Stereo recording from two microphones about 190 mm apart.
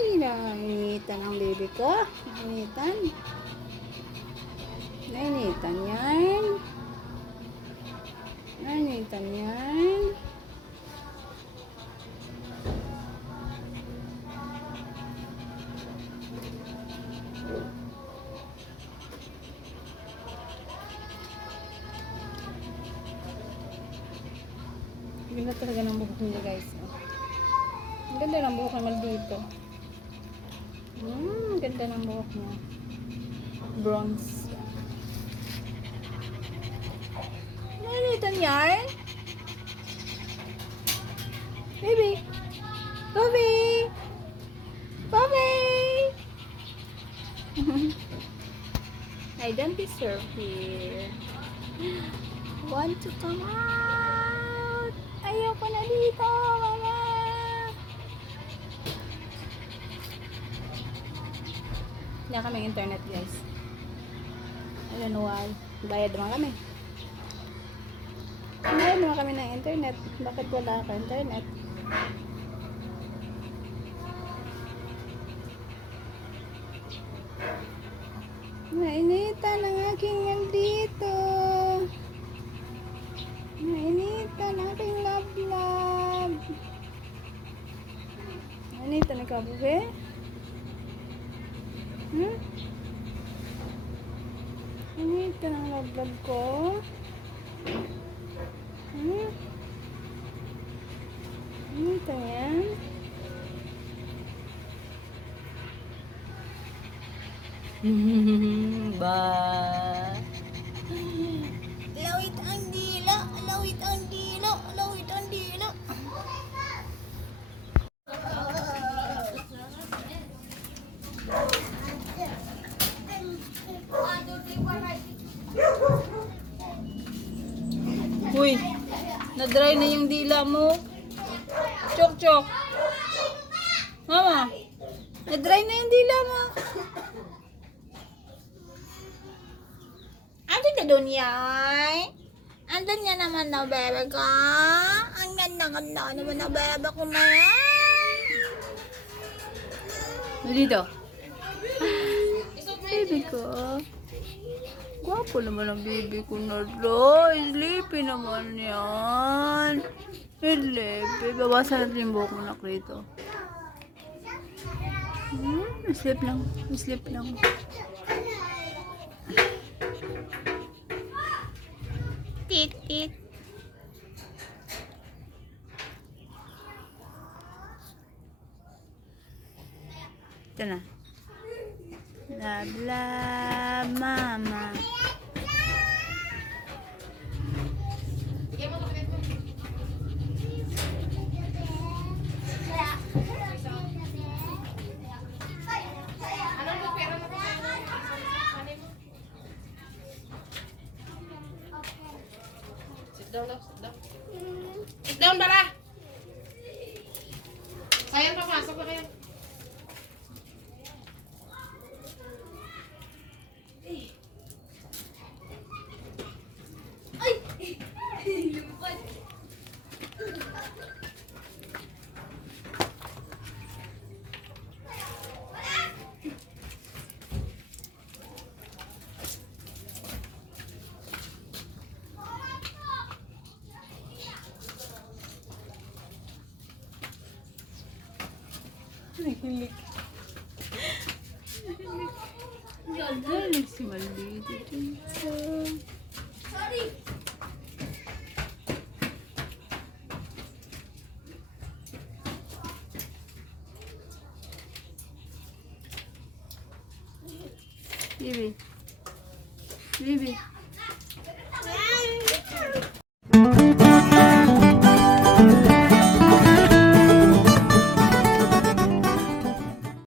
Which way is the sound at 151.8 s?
5° right (ahead or behind).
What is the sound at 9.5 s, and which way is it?
Speech, 45° right (ahead or behind).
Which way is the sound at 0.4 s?
20° right (ahead or behind).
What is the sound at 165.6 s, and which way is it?
A woman's voice, 20° right (ahead or behind).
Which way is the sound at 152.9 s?
5° right (ahead or behind).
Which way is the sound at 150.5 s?
5° right (ahead or behind).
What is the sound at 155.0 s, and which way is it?
Speech, 20° right (ahead or behind).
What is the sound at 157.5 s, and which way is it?
A child's voice, 10° right (ahead or behind).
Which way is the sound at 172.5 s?
5° right (ahead or behind).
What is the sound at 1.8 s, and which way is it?
Speech, 40° right (ahead or behind).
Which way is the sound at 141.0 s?
5° right (ahead or behind).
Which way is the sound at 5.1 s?
45° right (ahead or behind).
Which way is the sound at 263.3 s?
Centre (ahead or behind).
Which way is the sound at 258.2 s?
10° left (ahead or behind).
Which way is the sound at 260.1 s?
5° left (ahead or behind).